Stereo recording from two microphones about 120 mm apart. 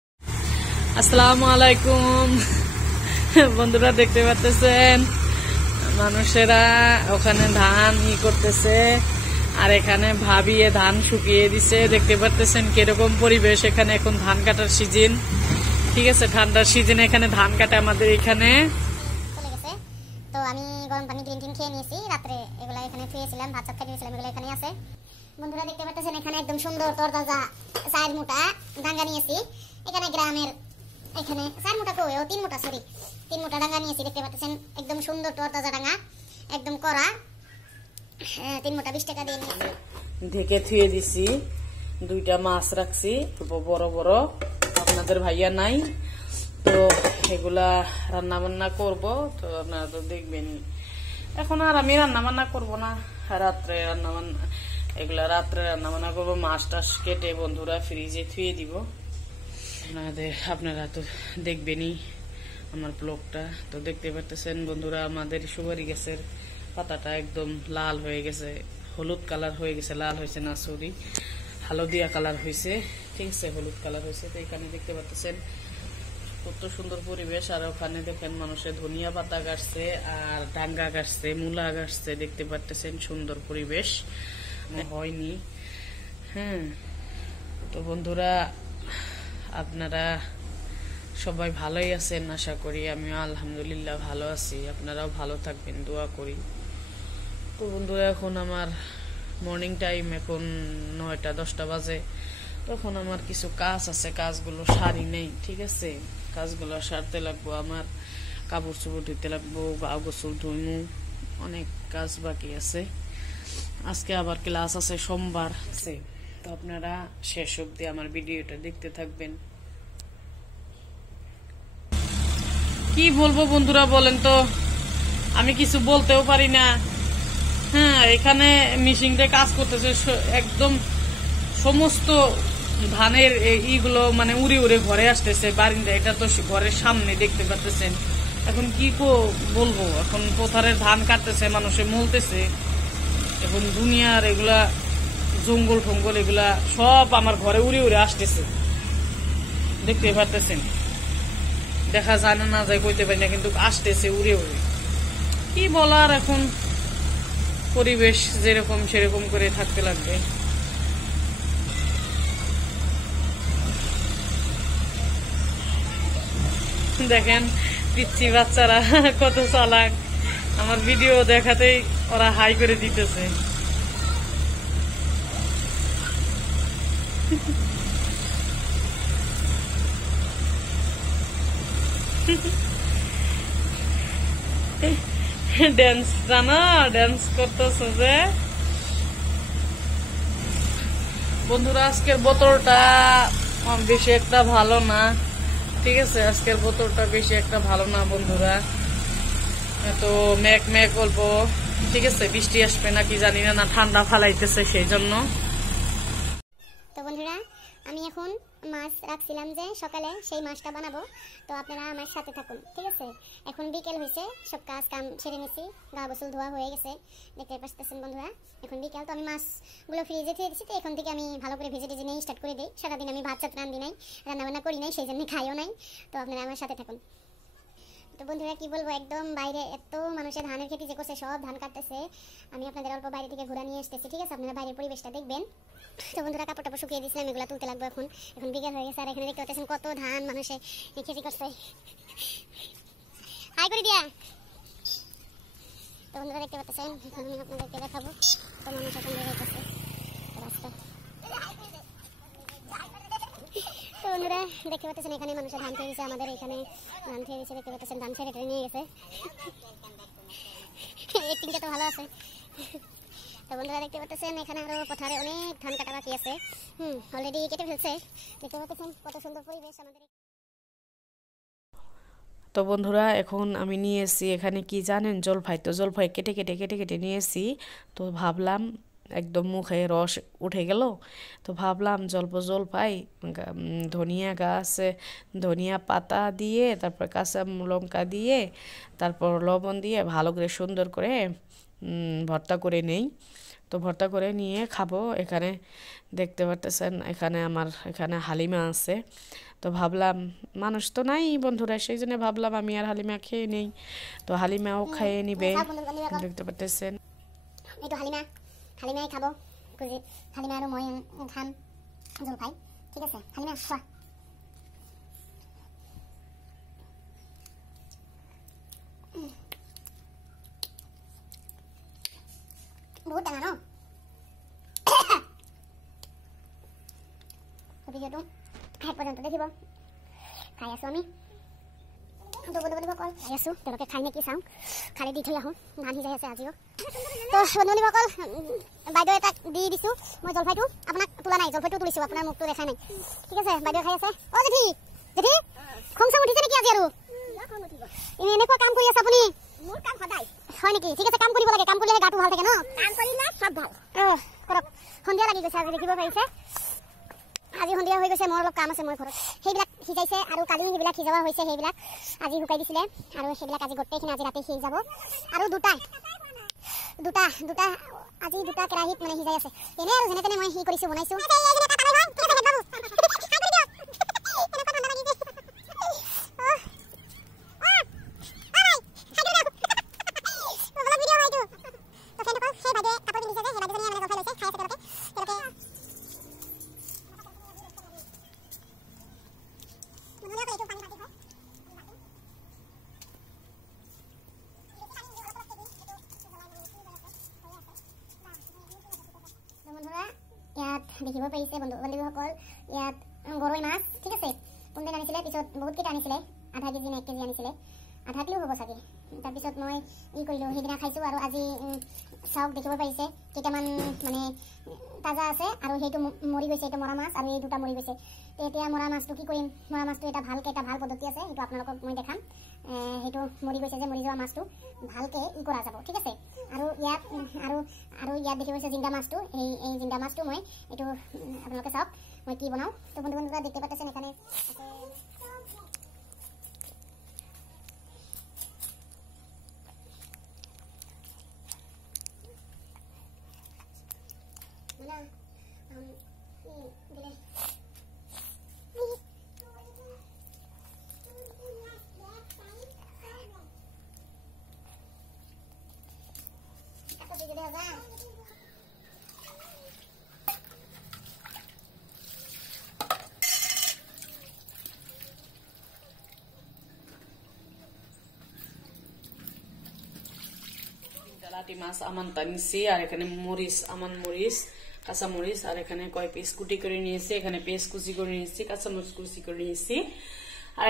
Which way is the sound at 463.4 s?
5° right (ahead or behind).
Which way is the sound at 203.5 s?
15° right (ahead or behind).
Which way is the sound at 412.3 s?
5° left (ahead or behind).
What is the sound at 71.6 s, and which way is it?
Speech, 15° left (ahead or behind).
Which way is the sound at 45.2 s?
Centre (ahead or behind).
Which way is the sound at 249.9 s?
70° left (ahead or behind).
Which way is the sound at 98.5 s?
Centre (ahead or behind).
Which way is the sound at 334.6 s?
Centre (ahead or behind).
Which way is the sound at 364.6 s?
20° right (ahead or behind).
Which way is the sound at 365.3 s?
Centre (ahead or behind).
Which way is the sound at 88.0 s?
5° left (ahead or behind).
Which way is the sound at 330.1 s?
10° left (ahead or behind).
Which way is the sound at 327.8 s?
5° left (ahead or behind).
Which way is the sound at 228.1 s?
Centre (ahead or behind).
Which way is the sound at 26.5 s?
Centre (ahead or behind).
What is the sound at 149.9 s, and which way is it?
Speech, 5° right (ahead or behind).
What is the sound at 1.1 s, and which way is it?
Speech, centre (ahead or behind).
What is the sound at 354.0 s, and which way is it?
Speech, 35° left (ahead or behind).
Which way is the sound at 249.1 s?
Centre (ahead or behind).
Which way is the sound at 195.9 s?
15° left (ahead or behind).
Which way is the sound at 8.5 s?
20° right (ahead or behind).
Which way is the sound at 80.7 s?
20° left (ahead or behind).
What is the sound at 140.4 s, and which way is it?
Speech, centre (ahead or behind).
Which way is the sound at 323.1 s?
5° right (ahead or behind).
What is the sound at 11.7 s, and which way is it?
Speech, centre (ahead or behind).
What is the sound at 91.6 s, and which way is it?
Speech, centre (ahead or behind).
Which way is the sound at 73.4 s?
60° left (ahead or behind).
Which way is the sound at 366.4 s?
Centre (ahead or behind).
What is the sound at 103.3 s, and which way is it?
Speech, 5° left (ahead or behind).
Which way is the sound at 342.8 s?
15° left (ahead or behind).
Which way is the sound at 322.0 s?
Centre (ahead or behind).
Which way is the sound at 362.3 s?
10° left (ahead or behind).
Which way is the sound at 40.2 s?
20° left (ahead or behind).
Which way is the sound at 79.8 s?
70° left (ahead or behind).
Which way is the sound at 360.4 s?
20° left (ahead or behind).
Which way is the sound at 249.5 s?
45° left (ahead or behind).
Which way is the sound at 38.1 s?
5° right (ahead or behind).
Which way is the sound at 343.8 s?
15° left (ahead or behind).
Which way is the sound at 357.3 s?
5° right (ahead or behind).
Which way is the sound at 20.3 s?
5° left (ahead or behind).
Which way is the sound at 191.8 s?
Centre (ahead or behind).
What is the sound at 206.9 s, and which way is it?
Speech, 5° left (ahead or behind).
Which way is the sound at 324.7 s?
Centre (ahead or behind).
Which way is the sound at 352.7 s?
15° left (ahead or behind).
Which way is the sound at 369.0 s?
5° right (ahead or behind).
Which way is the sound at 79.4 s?
40° left (ahead or behind).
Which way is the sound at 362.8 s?
Centre (ahead or behind).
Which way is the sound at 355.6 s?
10° right (ahead or behind).